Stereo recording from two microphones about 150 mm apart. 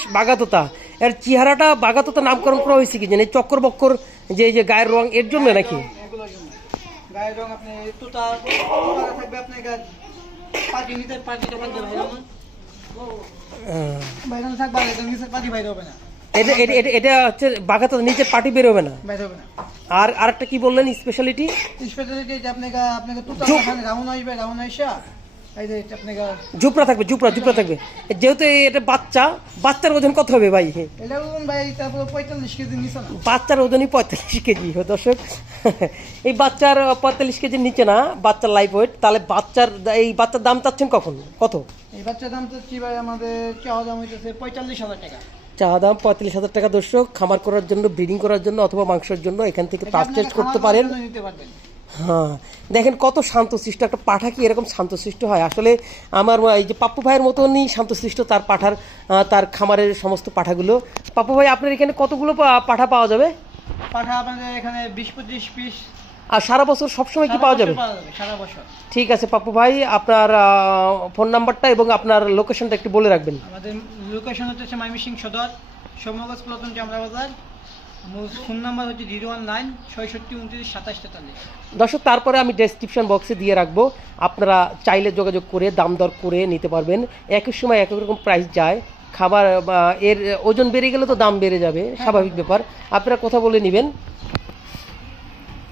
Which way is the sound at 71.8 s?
15° left (ahead or behind).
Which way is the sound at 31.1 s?
5° left (ahead or behind).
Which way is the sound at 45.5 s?
40° right (ahead or behind).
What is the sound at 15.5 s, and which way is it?
Speech, 10° left (ahead or behind).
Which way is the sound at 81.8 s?
5° left (ahead or behind).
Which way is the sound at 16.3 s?
20° right (ahead or behind).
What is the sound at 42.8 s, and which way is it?
Speech, 5° right (ahead or behind).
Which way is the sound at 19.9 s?
15° right (ahead or behind).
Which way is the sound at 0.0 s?
10° right (ahead or behind).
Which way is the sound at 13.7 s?
15° right (ahead or behind).